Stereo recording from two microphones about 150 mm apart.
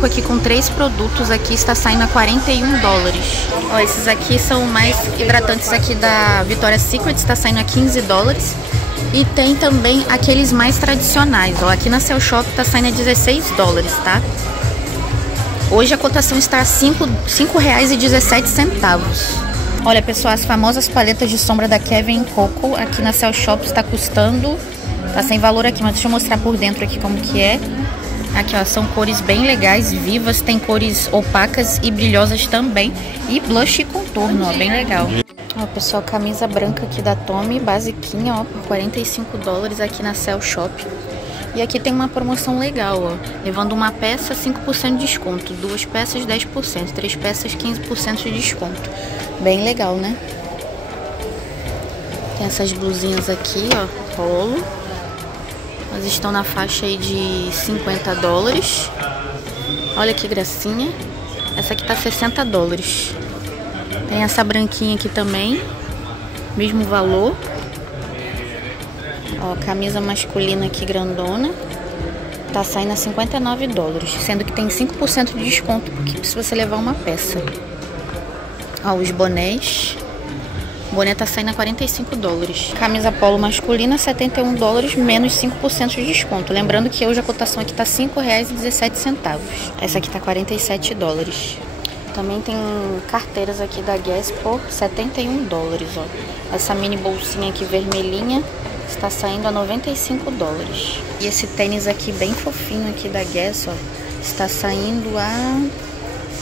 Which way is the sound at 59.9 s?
15° left (ahead or behind).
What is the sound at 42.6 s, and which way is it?
A woman's voice, 5° left (ahead or behind).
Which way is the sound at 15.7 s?
10° left (ahead or behind).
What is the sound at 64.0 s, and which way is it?
A woman's voice, 20° left (ahead or behind).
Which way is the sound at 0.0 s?
15° left (ahead or behind).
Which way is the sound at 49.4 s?
20° left (ahead or behind).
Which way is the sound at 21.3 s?
20° left (ahead or behind).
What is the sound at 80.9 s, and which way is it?
A woman's voice, 15° left (ahead or behind).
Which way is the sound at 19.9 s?
5° left (ahead or behind).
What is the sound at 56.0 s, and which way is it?
A woman's voice, 15° left (ahead or behind).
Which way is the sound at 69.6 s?
15° left (ahead or behind).